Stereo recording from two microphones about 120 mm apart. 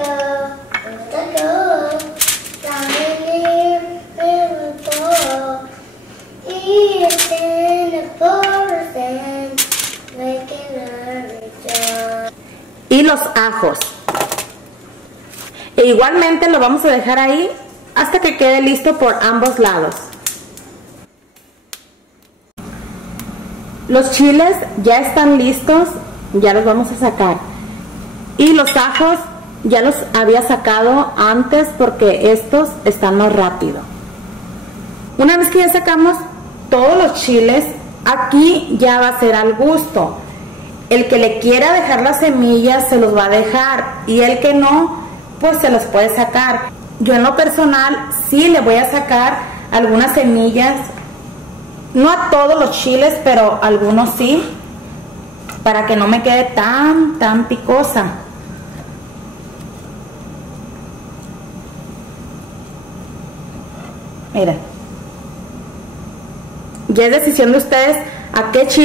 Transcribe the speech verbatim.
Y los ajos. E igualmente lo vamos a dejar ahí hasta que quede listo por ambos lados. Los chiles ya están listos, ya los vamos a sacar. Y los ajos ya los había sacado antes porque estos están más rápido. Una vez que ya sacamos todos los chiles, aquí ya va a ser al gusto. El que le quiera dejar las semillas se los va a dejar y el que no, pues se los puede sacar. Yo en lo personal sí le voy a sacar algunas semillas, no a todos los chiles, pero algunos sí, para que no me quede tan, tan picosa. Mira, ya es decisión de ustedes a qué chile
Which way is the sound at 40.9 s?
35° right (ahead or behind).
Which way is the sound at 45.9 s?
35° right (ahead or behind).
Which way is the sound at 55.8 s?
20° right (ahead or behind).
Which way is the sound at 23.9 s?
35° right (ahead or behind).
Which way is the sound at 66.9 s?
40° right (ahead or behind).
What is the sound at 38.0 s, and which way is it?
A woman's voice, 35° right (ahead or behind).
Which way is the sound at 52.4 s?
20° right (ahead or behind).